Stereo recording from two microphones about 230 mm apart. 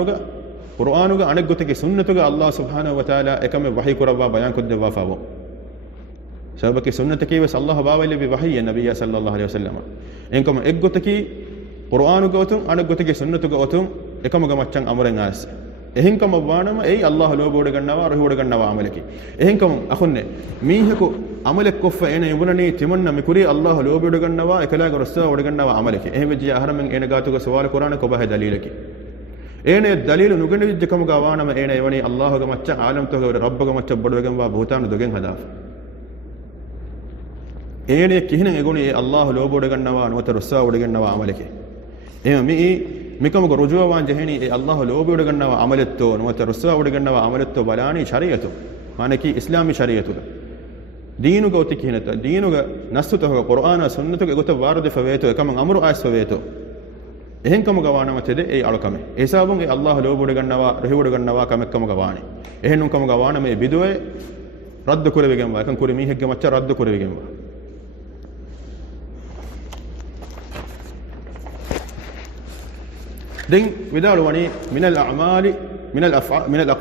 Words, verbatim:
ಕುರ್ಆನುಗ ಅಣೆಗ್ ಗೊತ್ತಿಗೆ ಸುನ್ನತುಗ ಅಲ್ಲಾಹ್ ಸುಬ್ಹಾನಹು ವ ತಆಲಾ ಏಕಮೆ ವಹಿ ಕುರವಾ ಬಯಾನ್ ಕೊದ್ದೆವಾ ಫಾವೋ ಸಬಕಿ ಸುನ್ನತಕಿ ವಸ್ ಅಲ್ಲಾಹ್ ಬಾವೈಲೆ B ವಹಿ ನಬಿಯ ಸಲ್ಲಲ್ಲಾಹು ಅಲೈಹಿ ವಸಲ್ಲಮ ಎಂಕಮ egg ಗೊತ್ತಿಗೆ ಕುರ್ಆನುಗ ಒತುಂ ಅಣೆಗ್ ಗೊತ್ತಿಗೆ ಸುನ್ನತುಗ ಒತುಂ ಏಕಮಗ ಮಚ್ಚಂ ಅಮರೆನ್ as එහෙන්කම වානම ඒ අල්ලාහ් ලෝබෝඩ ගන්නවා රහෝඩ ගන්නවා අමලකි එහෙන්කම අහොන්නේ මීහකු අමලක් කොෆ එන යුබනනී තිමන්න මිකුරි අල්ලාහ් ලෝබෝඩ ගන්නවා එකලාග රස්සා වඩ ගන්නවා අමලකි එහෙම ජී අහරමෙන් එන ගාතුක සවාල කුරාන කොබහ දලීලකි ඒනේ දලීල නුගෙන විජ්ජකම ගාවානම ඒනේ එවනි අල්ලාහ්ගේ මච්ච ආලම් තෝගේ රබ්බගේ මච්ච බඩවගෙන් වා භූතාන දොගෙන් හදා ඒනේ කිහිනෙන් එගොනි ඒ අල්ලාහ් ලෝබෝඩ ගන්නවා නොත රස්සා වඩ ගන්නවා අමලකි එහෙම මේ මිකමක රුජුවාන් ජෙහෙනි ඒ අල්ලාහ් ලෝබි උඩ ගන්නවා අමලත්තෝ නොත රසවා උඩ ගන්නවා අමලත්තෝ බලානි ශරීයතු මානකි ඉස්ලාමි ශරීයතු දීනුග ඔති කියනත දීනුග නස්සුතහ කුර්ආන සුන්නතුග ගොත වාරද ෆවේතෝ එකම අමරු ආස් ෆවේතෝ එහෙන්කම ගවානම තෙද ඒ අලකම ඒ සාබුන් ඒ අල්ලාහ් ලෝබි උඩ ගන්නවා රහි උඩ ගන්නවා කමකම ගවානි එහෙන්නුම් කම ගවාන මේ බිදුවේ රද්ද කුරෙවිගෙන් වා එකන් කුරි මීහෙක්ගේ මච්ච රද්ද කුරෙවිගෙන් වා دين بدالو وني من الأعمال من الأفعال من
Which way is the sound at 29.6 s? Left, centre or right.
Right.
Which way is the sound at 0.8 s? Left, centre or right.
Right.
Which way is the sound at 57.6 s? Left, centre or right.
Right.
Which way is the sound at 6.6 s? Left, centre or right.
Right.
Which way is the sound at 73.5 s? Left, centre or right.
Right.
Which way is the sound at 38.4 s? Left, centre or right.
Right.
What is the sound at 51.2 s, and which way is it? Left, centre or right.
A man's voice, right.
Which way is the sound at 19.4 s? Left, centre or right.
Right.